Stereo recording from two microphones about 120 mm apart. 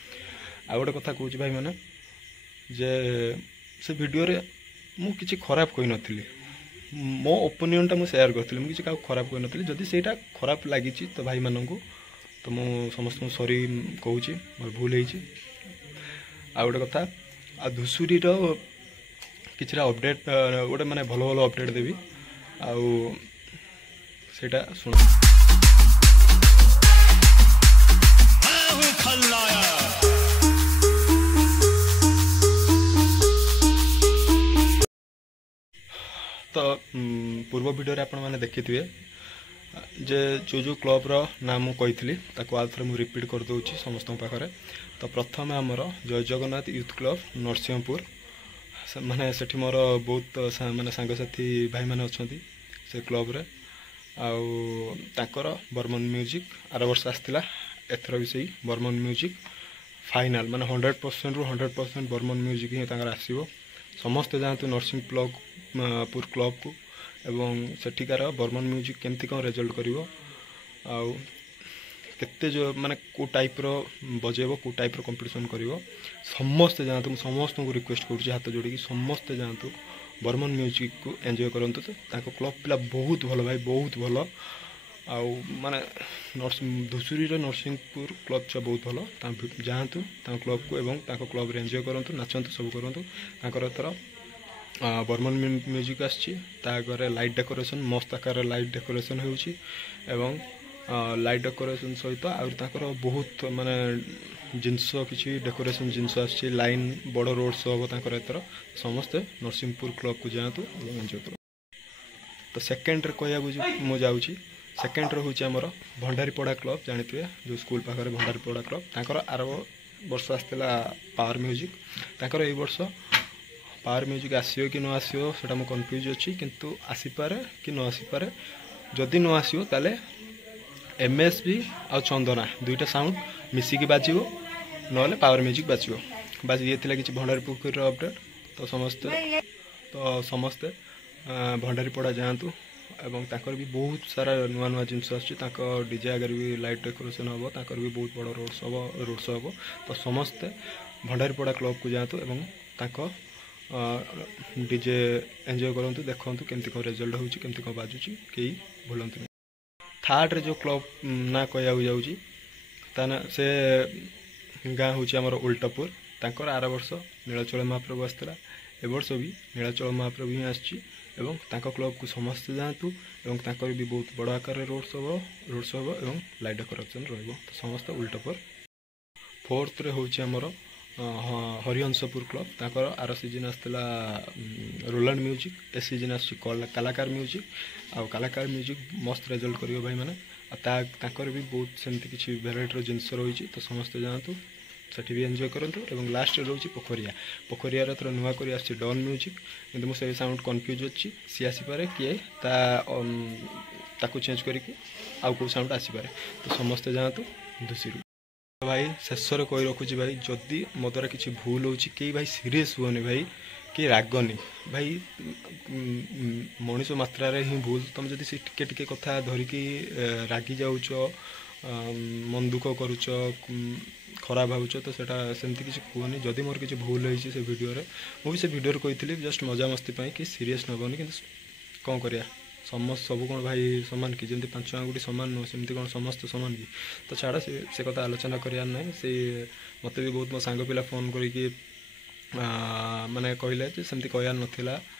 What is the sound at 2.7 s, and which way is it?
A man's voice, 10° right (ahead or behind).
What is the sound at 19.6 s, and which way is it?
A man's voice, 5° right (ahead or behind).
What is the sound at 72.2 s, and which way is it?
Speech, 5° right (ahead or behind).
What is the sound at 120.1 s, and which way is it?
A man's voice, 15° right (ahead or behind).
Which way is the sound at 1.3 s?
10° right (ahead or behind).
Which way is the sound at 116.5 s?
5° right (ahead or behind).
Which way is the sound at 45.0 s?
5° right (ahead or behind).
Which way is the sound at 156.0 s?
Centre (ahead or behind).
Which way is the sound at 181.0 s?
5° right (ahead or behind).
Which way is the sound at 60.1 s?
5° right (ahead or behind).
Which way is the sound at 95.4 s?
10° right (ahead or behind).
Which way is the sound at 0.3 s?
5° right (ahead or behind).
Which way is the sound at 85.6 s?
10° right (ahead or behind).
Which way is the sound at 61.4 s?
10° left (ahead or behind).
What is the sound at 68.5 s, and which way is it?
Speech, 20° left (ahead or behind).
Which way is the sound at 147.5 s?
15° left (ahead or behind).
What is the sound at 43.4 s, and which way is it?
Speech, 10° right (ahead or behind).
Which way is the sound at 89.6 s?
5° right (ahead or behind).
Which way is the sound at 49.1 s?
10° right (ahead or behind).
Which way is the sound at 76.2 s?
15° right (ahead or behind).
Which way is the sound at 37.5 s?
Centre (ahead or behind).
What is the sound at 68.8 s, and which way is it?
Speech, 5° right (ahead or behind).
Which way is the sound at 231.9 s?
5° left (ahead or behind).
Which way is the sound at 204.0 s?
5° right (ahead or behind).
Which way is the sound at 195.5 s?
10° left (ahead or behind).